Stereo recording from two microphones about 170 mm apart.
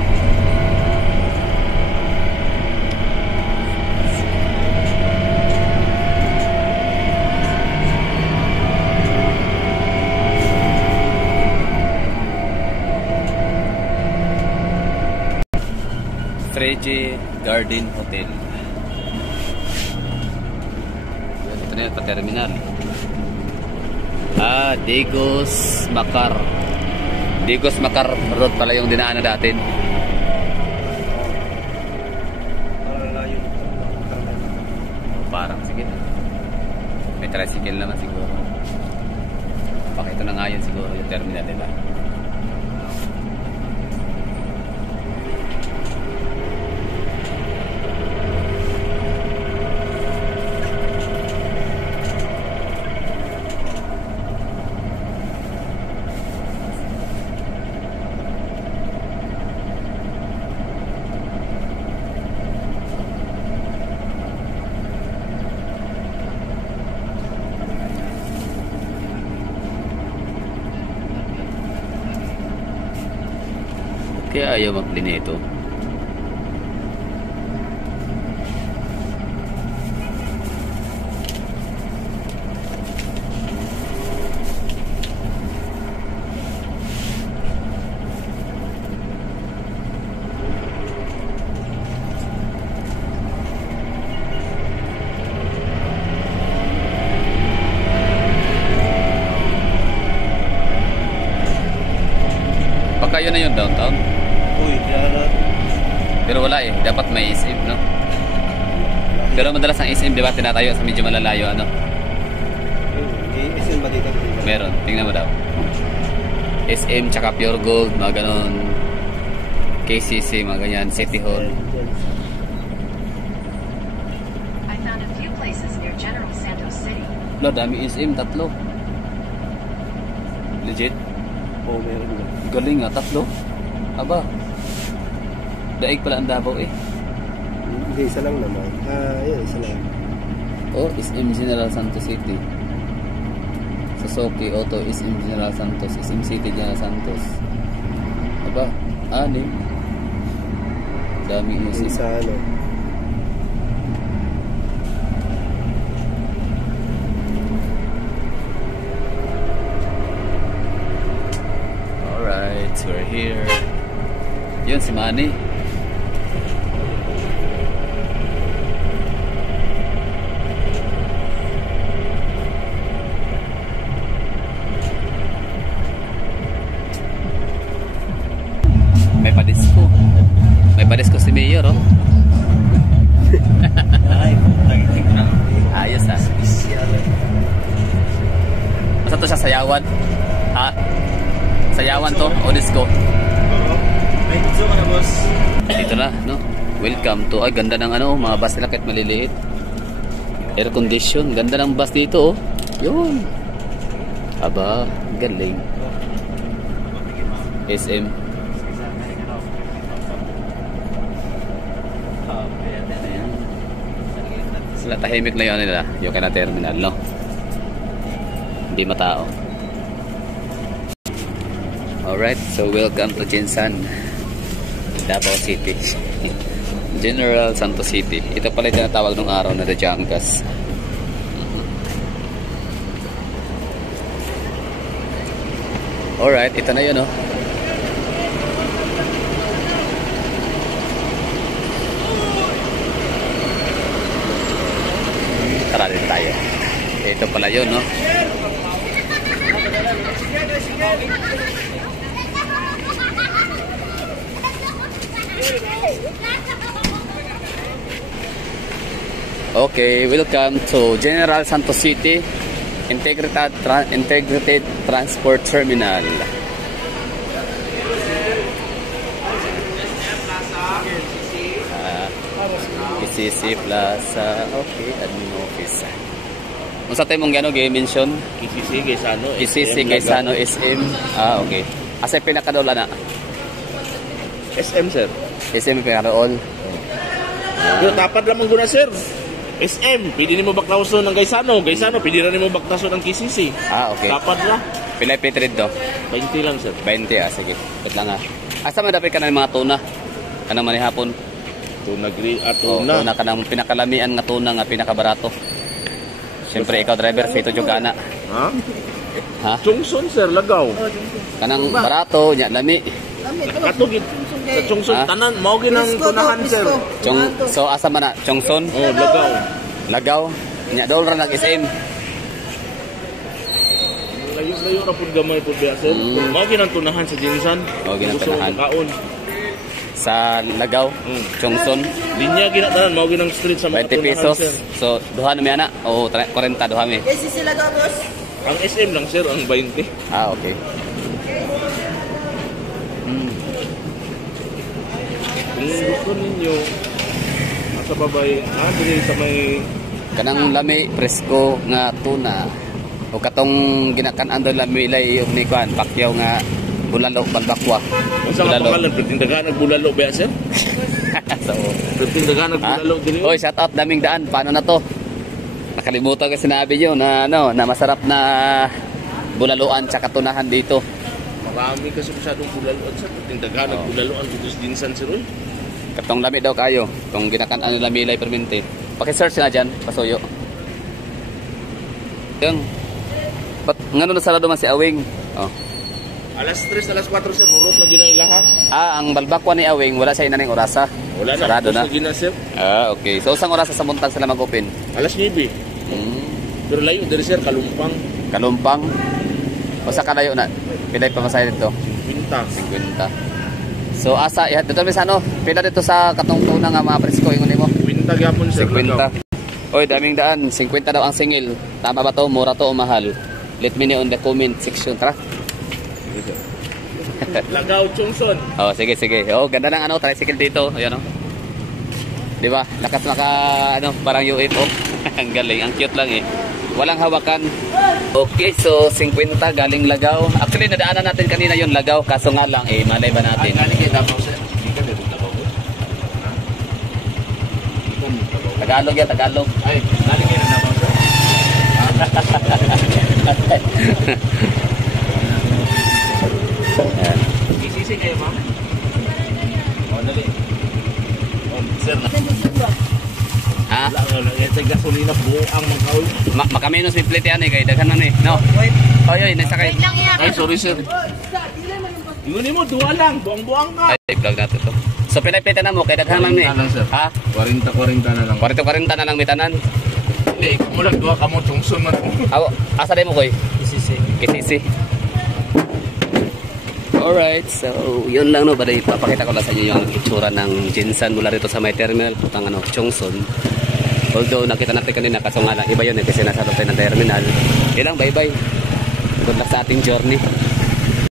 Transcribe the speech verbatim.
Freje Garden Hotel. Ito na yung pa-terminal. Ah, Digos Makar. Digos Makar Road pala yung dinaanan natin. Parang sige na. May tricycle naman siguro. Pakita na nga yun siguro yung terminal nila. Kaya ayaw maglinito. Baka yun na yun downtown. Pero wala eh, dapat may S M, no? Pero madalas ang S M, di ba, tinatayo sa medyo malalayo, ano? May S M ba dito? Meron, tingnan mo daw. S M, tsaka Pure Gold, mga ganon. K C C, mga ganyan, City Hall. I found a few places near General Santos City. No, dami S M, tatlo. Legit? Oo, oh, meron. Galing nga, tatlo. Aba. Daig pala ang Davao eh. Hindi, isa lang naman. Ah, yun, isa lang. Oh, S M General Santos City. Suzuki Auto, S M General Santos, S M City General Santos. Aba, anim. Dami yung isa, ano. Alright, we're here. Yun, si Manny. May padisko. May padisko si Mayor, oh. Ayos, ha. Masa to siya, sayawan? Ha? Sayawan to? O disco? Medyo ka na, boss. Dito na, no? Welcome to, ay ganda ng ano, mga bus nila kahit maliliit. Air condition, ganda ng bus dito, oh. Yun. Aba, galing. S M. Sila tahimik na yun nila, yung kaya terminal, no? Hindi matao. Alright, so welcome to Jinsan, Davao City. General Santos City. Ito pala yung tinatawag nung araw na The Jamkas. Alright, ito na yun, no? Tara din tayo. Ito pala yun, no? Okay, welcome to General Santos City Integrated, Tra Integrated Transport Terminal. Uh, E C C Plaza. Okay, admin office. Kung sa tayo mong gano'n i-mention? E C C Gaisano. E C C Gaisano S M. Ah, okay. Asa pinakadola na? S M, sir. S M pinakadool. Uh, Tapad lamang guna, sir. S M, pwede ni mo baklaso ng Gaisano. Gaisano, pwede rin ni mo baklaso ng K C C. Ah, okay. Tapad na. Pilay petrid do? twenty lang, sir. twenty, ah, sige. Ito lang, ah. Asa madapit ka na ng mga tuna? Kanang manihapon? Tuna grill, ah, tuna. Oh, tuna ka ng pinakalamian nga tuna nga pinakabarato. Siyempre, ikaw driver, fito yung kana. Ha? Ha? Chungson, sir, lagaw. Kanang barato, nya, lami. Katugid. Sa Chungson, ah? Tanan, maugi ng tunahan, sir. Chung, so, asa man na? Chungson? Oh, lagaw. Lagaw? Nya, doon rin nag-S M. Layo-layo na po gamay po biya, sir. Mm. Maugi ng tunahan sa Jinsan. Maugi ng tunahan. Sa Lagaw, mm. Chungson. Linya ginatanan, maugi ng street sa mga twenty pesos. Sir. So, duha na may anak? O, forty duha may? K C C Lagaw, boss? Ang S M lang, sir, ang twenty. Ah, okay. Kung gusto ninyo, nasa babay, ah, dili sa may... Kanang lami, presko nga tuna. O katong ginakan-ando lami ilay yung nikuan, pakyaw nga bulalo, balbakwa. Ang sa pangalan, pertindagaan nagbulalo ba, sir? So, pertindagaan nagbulalo din yun? Oy, shout out, daming daan. Paano na to? Nakalimutan ko sinabi nyo na, ano, na masarap na bulaluan tsaka tunahan dito. Marami kasi masyadong bulaluan, sir. Pertindagaan oh. nagbulaluan dito sa Jinsan, sir. Katong lami daw kayo, kung ginakan-ano lami ilay permente. Paki-search nga dyan, pasuyo. Yung, ba't nga nun nasarado man si Awing? Oh. Alas tres, alas kwatro, sir, urot na ginailaha. Ah, ang balbakwa ni Awing, wala siya inaning orasa? Wala na, sarado na. na sir. Ah, okay. So, isang orasa sa buntag sila mag-open? Alas nuebe. Hmm. Pero layo, dari sir, Kalumpang. Kalumpang? O sa kalayo na? Pinay pamasahe dito? fifty. fifty. So asa ihat dito sa ano? Pila dito sa katong tuna nga mga presko ingon nimo? fifty gyapon sir. fifty. Oy, daming daan. fifty daw ang singil. Tama ba to? Mura to o mahal? Let me know on the comment section, tara. Lagaw Chungson. Oh, sige sige. Oh, ganda ng ano, tricycle dito. Ayun oh. Di ba? Lakas maka ano, parang U F O. Ang galing, ang cute lang eh. Walang hawakan. Okay, so fifty galing Lagaw. Actually, nadaanan natin kanina yung Lagaw. Kaso nga lang, eh, malay ba natin? Galing kayo Davao, sir. Tagalog yan, Tagalog. Ay, galing kayo Davao, sir. E C C kayo, ma'am? O, dali. Sir, na. Ha? Sa gasolina po ang magkawin. Ma makaminos may plate yan eh, kaya daghan man eh. No? Oy, oy, nasa kayo. Ay, sorry sir. Yun mo, duwa lang. Buang-buang ka. Ay, vlog natin to. So, pinay-plate na mo, kaya daghan man eh. Ha? forty forty na lang. forty forty na lang mitanan. Hindi, kamo lang duwa kamo, Chungson man. Aw, asa din mo koy? K C C. K C C. Alright, so yun lang no, bali papakita ko lang sa inyo yung itsura ng Jinsan mula rito sa may terminal ng ano, Chungson. Although nakita natin kanina kaso nga lang iba yun eh kasi nasa loob tayo ng terminal. Yun lang, bye bye. Good luck sa ating journey.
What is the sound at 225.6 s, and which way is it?
Speech, 20° right (ahead or behind).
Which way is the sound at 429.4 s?
30° right (ahead or behind).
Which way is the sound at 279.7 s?
5° right (ahead or behind).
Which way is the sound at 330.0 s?
15° right (ahead or behind).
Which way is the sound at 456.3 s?
10° left (ahead or behind).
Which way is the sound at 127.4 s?
20° left (ahead or behind).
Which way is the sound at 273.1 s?
10° right (ahead or behind).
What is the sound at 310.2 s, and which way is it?
A man's voice, 20° left (ahead or behind).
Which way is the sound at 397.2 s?
20° right (ahead or behind).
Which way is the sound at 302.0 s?
45° left (ahead or behind).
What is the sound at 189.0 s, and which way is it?
Music, 15° right (ahead or behind).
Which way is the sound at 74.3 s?
10° right (ahead or behind).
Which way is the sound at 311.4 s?
25° right (ahead or behind).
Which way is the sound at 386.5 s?
70° right (ahead or behind).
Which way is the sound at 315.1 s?
30° left (ahead or behind).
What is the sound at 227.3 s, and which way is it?
Speech, 15° left (ahead or behind).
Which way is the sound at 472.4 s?
Centre (ahead or behind).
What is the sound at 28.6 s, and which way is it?
Speech, 20° right (ahead or behind).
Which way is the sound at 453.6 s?
5° left (ahead or behind).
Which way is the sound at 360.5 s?
20° right (ahead or behind).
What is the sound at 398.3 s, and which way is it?
Speech, 20° right (ahead or behind).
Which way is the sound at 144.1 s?
20° left (ahead or behind).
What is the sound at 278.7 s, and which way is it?
Speech, 50° left (ahead or behind).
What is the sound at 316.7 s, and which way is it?
Speech, 25° right (ahead or behind).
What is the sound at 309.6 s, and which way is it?
Speech, 35° left (ahead or behind).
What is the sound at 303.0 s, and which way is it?
Speech, 15° right (ahead or behind).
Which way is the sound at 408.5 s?
10° right (ahead or behind).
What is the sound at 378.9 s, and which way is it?
Speech, 15° left (ahead or behind).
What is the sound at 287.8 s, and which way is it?
A man's voice, 60° left (ahead or behind).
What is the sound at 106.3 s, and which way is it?
Speech, 5° right (ahead or behind).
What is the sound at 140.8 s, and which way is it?
Speech, 25° left (ahead or behind).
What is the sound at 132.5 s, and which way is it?
A man's voice, 20° left (ahead or behind).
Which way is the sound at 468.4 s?
Centre (ahead or behind).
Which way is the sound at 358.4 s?
55° left (ahead or behind).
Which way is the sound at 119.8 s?
10° left (ahead or behind).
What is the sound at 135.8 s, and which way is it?
A man's voice, 20° left (ahead or behind).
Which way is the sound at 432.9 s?
60° left (ahead or behind).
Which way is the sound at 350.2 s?
20° right (ahead or behind).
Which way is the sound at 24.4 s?
40° right (ahead or behind).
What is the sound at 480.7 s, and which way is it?
A man's voice, centre (ahead or behind).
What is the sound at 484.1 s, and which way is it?
Speech, 20° right (ahead or behind).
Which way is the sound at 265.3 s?
10° right (ahead or behind).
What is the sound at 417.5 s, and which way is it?
Speech, 55° left (ahead or behind).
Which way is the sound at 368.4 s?
10° right (ahead or behind).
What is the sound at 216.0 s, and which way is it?
Speech, 25° right (ahead or behind).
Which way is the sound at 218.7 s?
35° right (ahead or behind).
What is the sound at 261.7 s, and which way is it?
Speech, 25° right (ahead or behind).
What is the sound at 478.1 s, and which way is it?
A man's voice, 10° right (ahead or behind).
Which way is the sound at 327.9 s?
20° right (ahead or behind).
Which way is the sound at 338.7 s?
50° left (ahead or behind).